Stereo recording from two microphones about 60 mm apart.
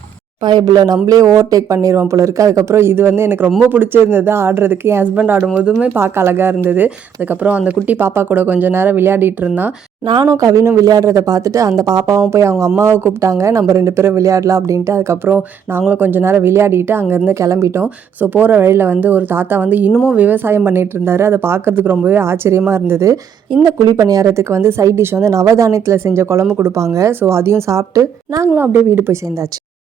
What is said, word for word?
பைபிளை நம்மளே ஓவர்டேக் பண்ணிடுவோம் போல இருக்குது. அதுக்கப்புறம் இது வந்து எனக்கு ரொம்ப பிடிச்சிருந்தது ஆடுறதுக்கு. என் ஹஸ்பண்ட் ஆடும்போதுமே பார்க்க அழகாக இருந்தது. அதுக்கப்புறம் அந்த குட்டி பாப்பா கூட கொஞ்சம் நேரம் விளையாடிட்டு இருந்தான். நானும் கவினும் விளையாடுறத பார்த்துட்டு அந்த பாப்பாவும் போய் அவங்க அம்மாவை கூப்பிட்டாங்க, நம்ம ரெண்டு பேரும் விளையாடலாம் அப்படின்ட்டு. அதுக்கப்புறம் நாங்களும் கொஞ்சம் நேரம் விளையாடிட்டு அங்கேருந்து கிளம்பிட்டோம். ஸோ போகிற வழியில் வந்து ஒரு தாத்தா வந்து இன்னமும் விவசாயம் பண்ணிகிட்டு இருந்தார். அதை பார்க்குறதுக்கு ரொம்பவே ஆச்சரியமாக இருந்தது. இந்த குழி பணியாரத்துக்கு வந்து சைட் டிஷ் வந்து நவதானியத்தில் செஞ்ச குழம்பு கொடுப்பாங்க. ஸோ அதையும் சாப்பிட்டு நாங்களும் அப்படியே வீடு போய் சேர்ந்தாச்சு.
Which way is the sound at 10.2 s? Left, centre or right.
Right.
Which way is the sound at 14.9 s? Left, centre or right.
Right.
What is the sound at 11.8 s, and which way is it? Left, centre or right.
A woman's voice, right.